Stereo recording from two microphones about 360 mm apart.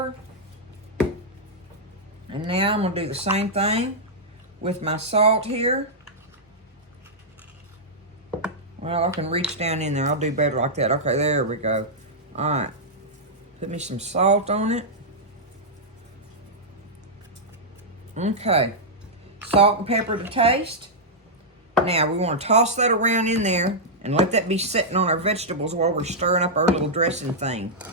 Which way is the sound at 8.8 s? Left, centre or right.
Centre.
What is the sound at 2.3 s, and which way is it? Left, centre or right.
Speech, centre.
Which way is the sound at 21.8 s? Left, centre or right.
Centre.